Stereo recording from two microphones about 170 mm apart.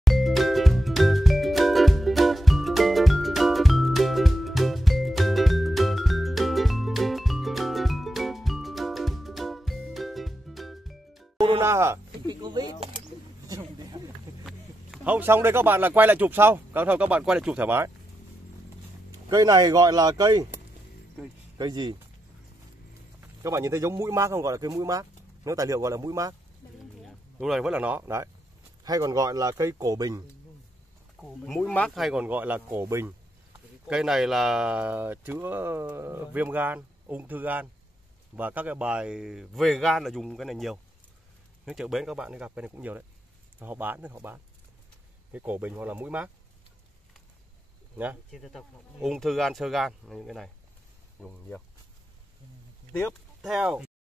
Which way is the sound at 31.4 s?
5° left (ahead or behind).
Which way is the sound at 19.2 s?
20° right (ahead or behind).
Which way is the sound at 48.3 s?
Centre (ahead or behind).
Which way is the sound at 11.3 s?
30° right (ahead or behind).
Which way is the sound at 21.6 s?
25° right (ahead or behind).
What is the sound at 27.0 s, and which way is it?
A man's voice, centre (ahead or behind).